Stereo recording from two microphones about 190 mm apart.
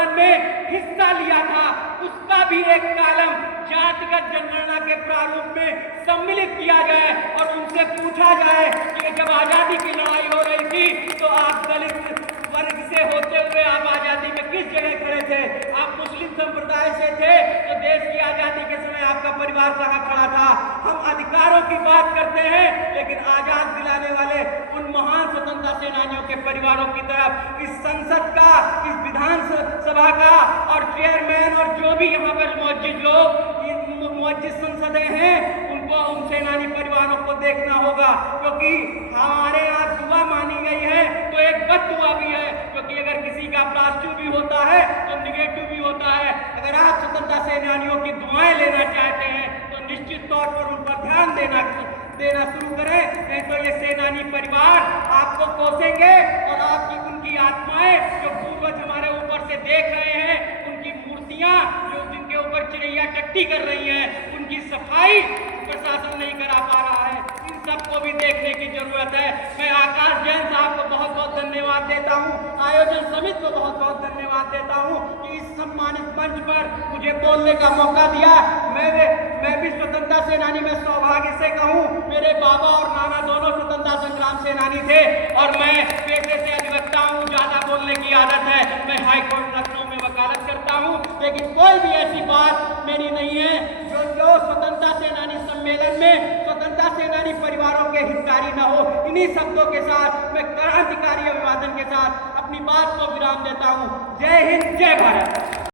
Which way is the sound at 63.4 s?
65° right (ahead or behind).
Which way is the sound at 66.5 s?
65° right (ahead or behind).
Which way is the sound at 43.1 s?
65° right (ahead or behind).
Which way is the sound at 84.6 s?
70° right (ahead or behind).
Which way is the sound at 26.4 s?
65° right (ahead or behind).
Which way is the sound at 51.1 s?
65° right (ahead or behind).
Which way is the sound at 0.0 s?
70° right (ahead or behind).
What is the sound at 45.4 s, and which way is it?
A man's voice, 70° right (ahead or behind).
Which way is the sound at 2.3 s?
70° right (ahead or behind).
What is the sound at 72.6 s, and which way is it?
A man's voice, 70° right (ahead or behind).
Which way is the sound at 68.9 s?
70° right (ahead or behind).